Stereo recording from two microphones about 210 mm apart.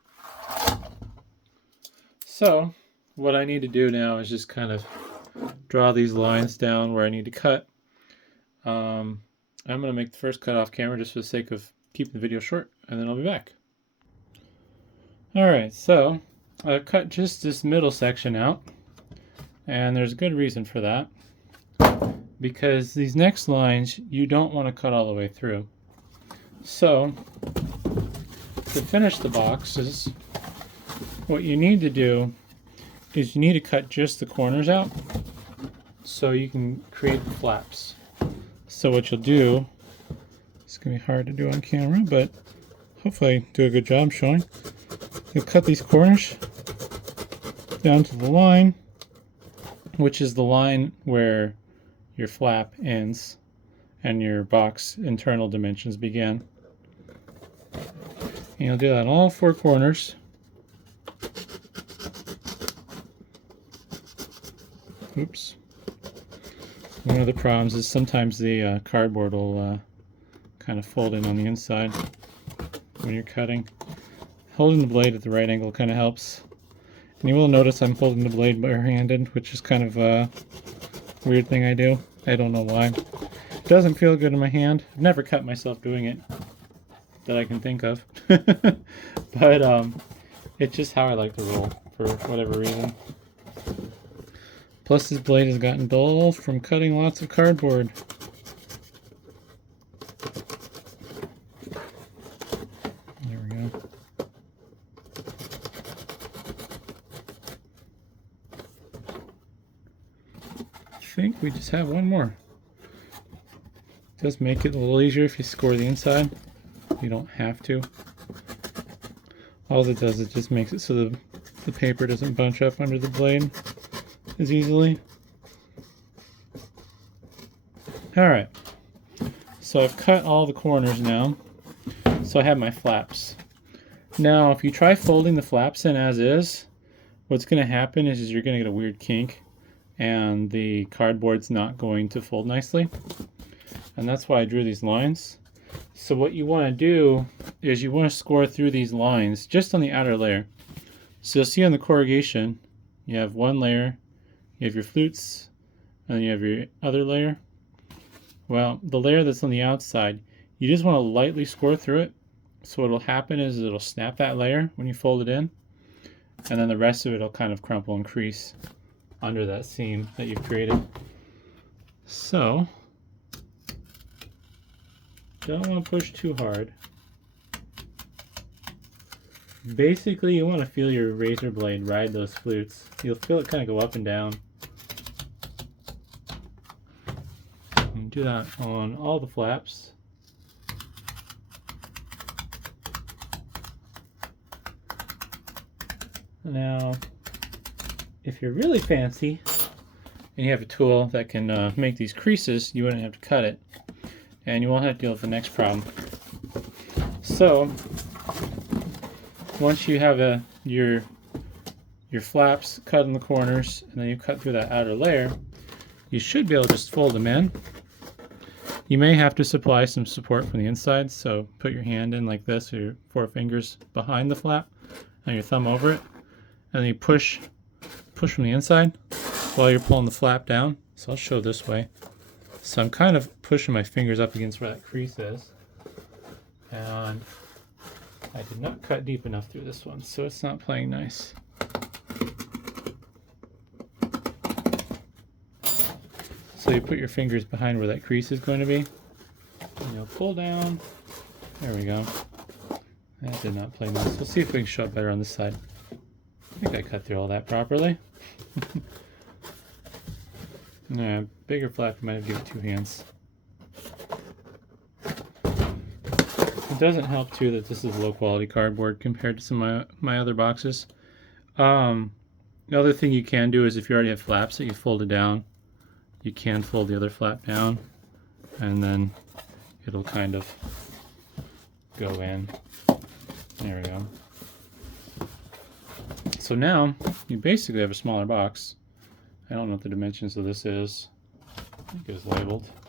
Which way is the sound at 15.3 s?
45° right (ahead or behind).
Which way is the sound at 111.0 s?
50° right (ahead or behind).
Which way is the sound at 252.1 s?
5° right (ahead or behind).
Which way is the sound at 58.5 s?
50° right (ahead or behind).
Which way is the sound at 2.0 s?
50° right (ahead or behind).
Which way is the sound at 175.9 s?
45° right (ahead or behind).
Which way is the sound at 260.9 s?
50° right (ahead or behind).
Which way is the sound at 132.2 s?
40° right (ahead or behind).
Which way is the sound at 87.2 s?
45° right (ahead or behind).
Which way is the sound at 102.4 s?
10° right (ahead or behind).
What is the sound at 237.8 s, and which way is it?
Wood, 10° right (ahead or behind).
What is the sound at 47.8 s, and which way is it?
Speech, 55° right (ahead or behind).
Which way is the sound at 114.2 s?
55° right (ahead or behind).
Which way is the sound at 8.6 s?
50° right (ahead or behind).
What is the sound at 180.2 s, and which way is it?
Speech, 50° right (ahead or behind).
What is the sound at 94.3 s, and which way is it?
Speech, 50° right (ahead or behind).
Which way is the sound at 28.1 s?
15° right (ahead or behind).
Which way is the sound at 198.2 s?
45° right (ahead or behind).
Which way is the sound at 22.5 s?
55° right (ahead or behind).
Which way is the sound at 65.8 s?
15° right (ahead or behind).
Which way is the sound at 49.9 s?
45° right (ahead or behind).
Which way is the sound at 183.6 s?
45° right (ahead or behind).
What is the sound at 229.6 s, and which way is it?
Speech, 55° right (ahead or behind).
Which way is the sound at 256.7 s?
50° right (ahead or behind).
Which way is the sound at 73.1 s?
50° right (ahead or behind).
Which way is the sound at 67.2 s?
50° right (ahead or behind).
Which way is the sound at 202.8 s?
45° right (ahead or behind).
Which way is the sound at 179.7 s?
50° right (ahead or behind).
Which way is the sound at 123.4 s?
15° right (ahead or behind).